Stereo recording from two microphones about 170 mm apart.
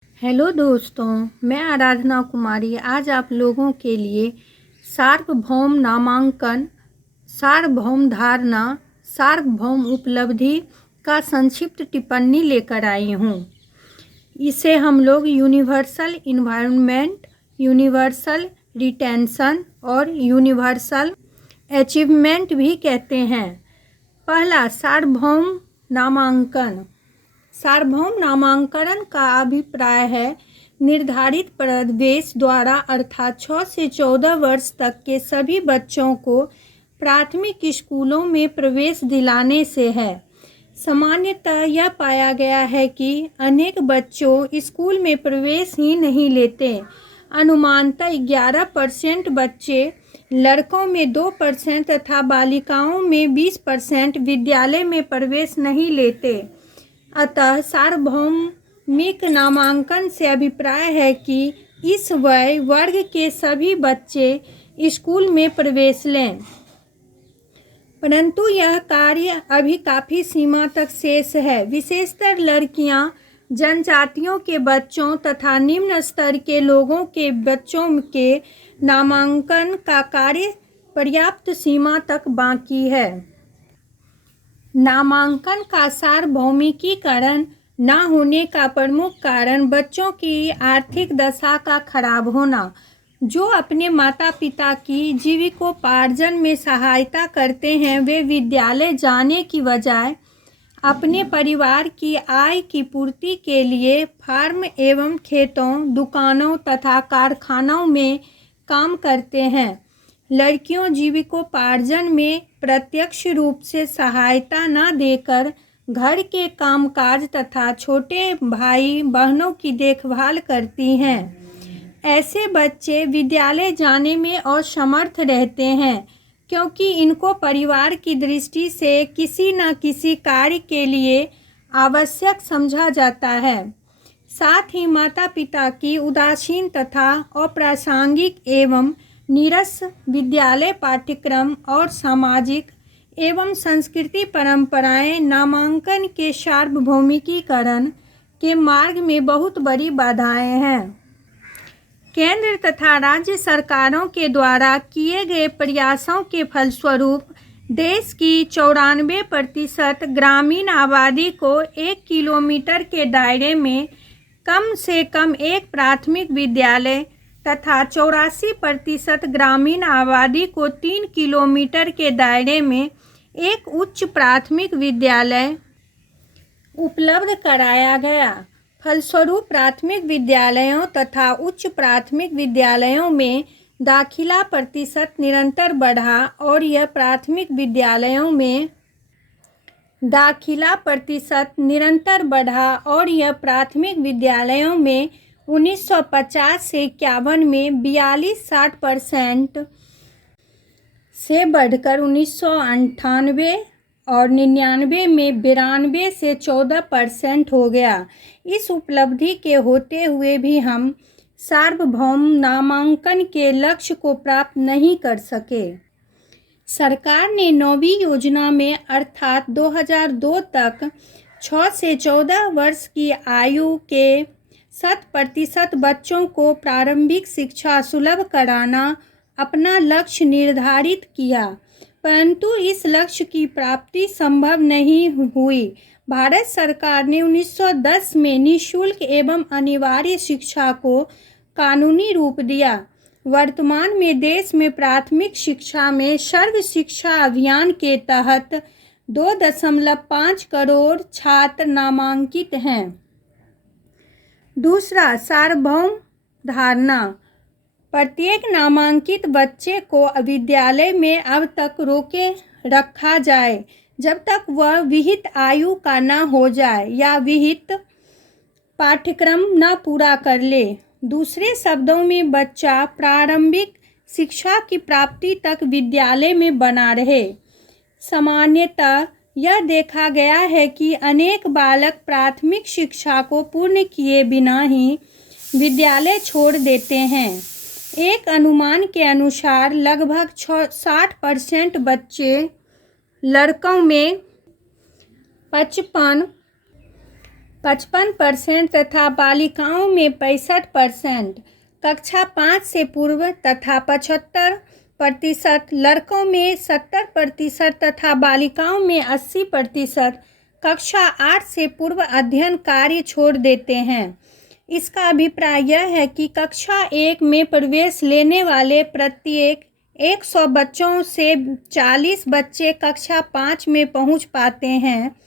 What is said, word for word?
Hello दोस्तों, मैं आराधना कुमारी आज आप लोगों के लिए सार्वभौम नामांकन, सार्वभौम धारणा, सार्वभौम उपलब्धि का संक्षिप्त टिप्पणी लेकर आई हूँ। इसे हम लोग यूनिवर्सल इन्वायरमेंट, यूनिवर्सल रिटेंशन और यूनिवर्सल अचीवमेंट भी कहते हैं। पहला, सार्वभौम नामांकन। सार्वभौम नामांकन का अभिप्राय है निर्धारित प्रदेश द्वारा अर्थात छः से चौदह वर्ष तक के सभी बच्चों को प्राथमिक स्कूलों में प्रवेश दिलाने से है। सामान्यतः यह पाया गया है कि अनेक बच्चों स्कूल में प्रवेश ही नहीं लेते। अनुमानतः ग्यारह परसेंट बच्चे, लड़कों में दो परसेंट तथा बालिकाओं में बीस परसेंट विद्यालय में प्रवेश नहीं लेते। अतः सार्वभौमिक नामांकन से अभिप्राय है कि इस वय वर्ग के सभी बच्चे स्कूल में प्रवेश लें, परंतु यह कार्य अभी काफ़ी सीमा तक शेष है। विशेषतर लड़कियां, जनजातियों के बच्चों तथा निम्न स्तर के लोगों के बच्चों के नामांकन का कार्य पर्याप्त सीमा तक बाकी है। नामांकन का सार्वभौमिकीकरण न होने का प्रमुख कारण बच्चों की आर्थिक दशा का खराब होना। जो अपने माता पिता की जीविकोपार्जन में सहायता करते हैं, वे विद्यालय जाने की बजाय अपने परिवार की आय की पूर्ति के लिए फार्म एवं खेतों, दुकानों तथा कारखानों में काम करते हैं। लड़कियों जीविकोपार्जन में प्रत्यक्ष रूप से सहायता न देकर घर के कामकाज तथा छोटे भाई बहनों की देखभाल करती हैं। ऐसे बच्चे विद्यालय जाने में असमर्थ रहते हैं, क्योंकि इनको परिवार की दृष्टि से किसी न किसी कार्य के लिए आवश्यक समझा जाता है। साथ ही माता पिता की उदासीन तथा अप्रासंगिक एवं नीरस विद्यालय पाठ्यक्रम और सामाजिक एवं संस्कृति परंपराएं नामांकन के सार्वभौमिकीकरण के मार्ग में बहुत बड़ी बाधाएं हैं। केंद्र तथा राज्य सरकारों के द्वारा किए गए प्रयासों के फलस्वरूप देश की चौरानवे प्रतिशत ग्रामीण आबादी को एक किलोमीटर के दायरे में कम से कम एक प्राथमिक विद्यालय तथा चौरासी प्रतिशत ग्रामीण आबादी को तीन किलोमीटर के दायरे में एक उच्च प्राथमिक विद्यालय उपलब्ध कराया गया। फलस्वरूप प्राथमिक विद्यालयों तथा उच्च प्राथमिक विद्यालयों में दाखिला प्रतिशत निरंतर बढ़ा और यह प्राथमिक विद्यालयों में दाखिला प्रतिशत निरंतर बढ़ा और यह प्राथमिक विद्यालयों में उन्नीस सौ पचास से इक्यावन में बयालीस साठ परसेंट से बढ़कर उन्नीस सौ अंठानवे और निन्यानवे में बिरानवे से चौदह परसेंट हो गया। इस उपलब्धि के होते हुए भी हम सार्वभौम नामांकन के लक्ष्य को प्राप्त नहीं कर सके। सरकार ने नौवीं योजना में अर्थात दो हज़ार दो तक छः से चौदह वर्ष की आयु के शत प्रतिशत बच्चों को प्रारंभिक शिक्षा सुलभ कराना अपना लक्ष्य निर्धारित किया, परंतु इस लक्ष्य की प्राप्ति संभव नहीं हुई। भारत सरकार ने उन्नीस सौ दस में निःशुल्क एवं अनिवार्य शिक्षा को कानूनी रूप दिया। वर्तमान में देश में प्राथमिक शिक्षा में सर्व शिक्षा अभियान के तहत दो दशमलव पाँच करोड़ छात्र नामांकित हैं। दूसरा, सार्वभौम धारणा। प्रत्येक नामांकित बच्चे को विद्यालय में अब तक रोके रखा जाए जब तक वह विहित आयु का न हो जाए या विहित पाठ्यक्रम न पूरा कर ले। दूसरे शब्दों में बच्चा प्रारंभिक शिक्षा की प्राप्ति तक विद्यालय में बना रहे। सामान्यतः यह देखा गया है कि अनेक बालक प्राथमिक शिक्षा को पूर्ण किए बिना ही विद्यालय छोड़ देते हैं। एक अनुमान के अनुसार लगभग साठ परसेंट बच्चे लड़कों में पचपन पचपन परसेंट तथा बालिकाओं में पैंसठ परसेंट कक्षा पाँच से पूर्व तथा पचहत्तर प्रतिशत लड़कों में सत्तर प्रतिशत तथा बालिकाओं में अस्सी प्रतिशत कक्षा आठ से पूर्व अध्ययन कार्य छोड़ देते हैं। इसका अभिप्राय यह है कि कक्षा एक में प्रवेश लेने वाले प्रत्येक सौ बच्चों से चालीस बच्चे कक्षा पाँच में पहुंच पाते हैं।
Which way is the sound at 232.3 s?
35° left (ahead or behind).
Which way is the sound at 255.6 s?
15° left (ahead or behind).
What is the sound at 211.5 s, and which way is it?
A woman's voice, 15° left (ahead or behind).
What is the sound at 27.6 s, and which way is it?
Speech, 40° left (ahead or behind).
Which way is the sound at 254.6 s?
15° left (ahead or behind).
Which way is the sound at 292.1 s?
20° left (ahead or behind).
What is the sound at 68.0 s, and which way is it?
A woman's voice, 35° left (ahead or behind).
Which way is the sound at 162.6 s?
15° left (ahead or behind).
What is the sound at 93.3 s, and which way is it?
Speech, 35° left (ahead or behind).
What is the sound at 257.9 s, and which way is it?
A woman's voice, 40° left (ahead or behind).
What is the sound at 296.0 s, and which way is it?
A woman's voice, 25° left (ahead or behind).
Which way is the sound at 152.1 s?
5° left (ahead or behind).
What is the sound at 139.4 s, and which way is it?
A woman's voice, 20° left (ahead or behind).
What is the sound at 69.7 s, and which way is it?
A woman's voice, 40° left (ahead or behind).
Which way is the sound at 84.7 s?
20° left (ahead or behind).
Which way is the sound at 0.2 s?
5° left (ahead or behind).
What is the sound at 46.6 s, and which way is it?
A woman's voice, 20° left (ahead or behind).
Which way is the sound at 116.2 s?
30° left (ahead or behind).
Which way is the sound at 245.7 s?
20° left (ahead or behind).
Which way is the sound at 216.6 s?
35° left (ahead or behind).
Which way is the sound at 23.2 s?
5° left (ahead or behind).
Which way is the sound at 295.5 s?
35° left (ahead or behind).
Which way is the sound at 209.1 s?
45° left (ahead or behind).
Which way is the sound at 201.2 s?
25° left (ahead or behind).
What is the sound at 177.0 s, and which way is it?
Speech, 25° left (ahead or behind).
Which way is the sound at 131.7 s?
25° left (ahead or behind).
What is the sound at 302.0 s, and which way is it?
A woman's voice, 40° left (ahead or behind).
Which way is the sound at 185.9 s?
35° left (ahead or behind).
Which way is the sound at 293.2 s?
Centre (ahead or behind).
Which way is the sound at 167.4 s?
15° left (ahead or behind).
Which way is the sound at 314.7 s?
50° left (ahead or behind).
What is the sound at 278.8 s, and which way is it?
A woman's voice, 35° left (ahead or behind).